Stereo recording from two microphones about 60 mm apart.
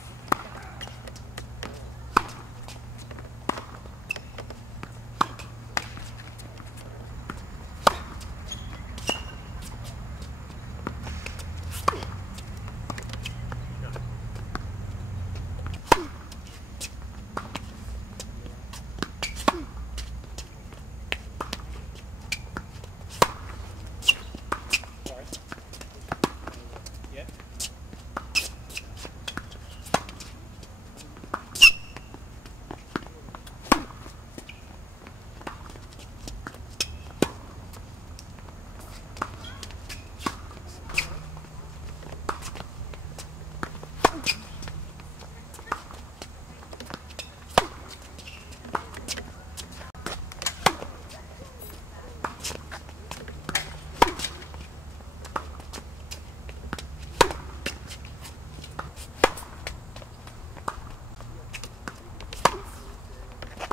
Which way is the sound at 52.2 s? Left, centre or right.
Centre.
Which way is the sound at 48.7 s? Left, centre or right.
Centre.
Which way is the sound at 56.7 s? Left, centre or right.
Centre.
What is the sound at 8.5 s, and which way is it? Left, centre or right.
Walk, left.